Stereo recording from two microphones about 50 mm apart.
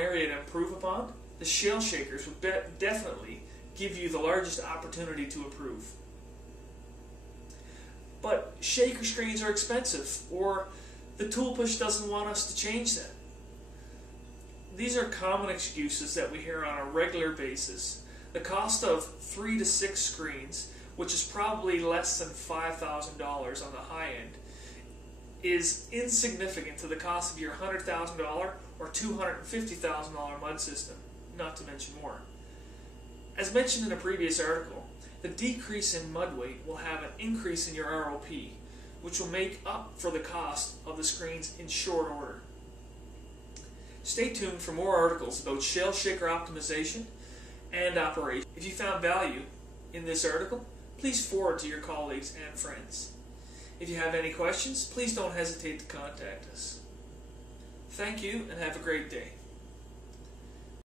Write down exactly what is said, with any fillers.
area to improve upon, the shell shakers will be definitely give you the largest opportunity to improve. But shaker screens are expensive, or the tool push doesn't want us to change them. These are common excuses that we hear on a regular basis. The cost of three to six screens, which is probably less than five thousand dollars on the high end, is insignificant to the cost of your one hundred thousand dollar or two hundred fifty thousand dollar mud system, not to mention more. As mentioned in a previous article, the decrease in mud weight will have an increase in your R O P, which will make up for the cost of the screens in short order. Stay tuned for more articles about shell shaker optimization and operation. If you found value in this article, please forward to your colleagues and friends. If you have any questions, please don't hesitate to contact us. Thank you and have a great day.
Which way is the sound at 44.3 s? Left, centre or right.
Centre.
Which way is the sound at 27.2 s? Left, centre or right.
Centre.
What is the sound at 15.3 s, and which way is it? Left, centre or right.
Speech, centre.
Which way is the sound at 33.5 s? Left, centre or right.
Centre.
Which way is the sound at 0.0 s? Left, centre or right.
Centre.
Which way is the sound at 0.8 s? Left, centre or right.
Centre.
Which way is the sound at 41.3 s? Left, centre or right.
Centre.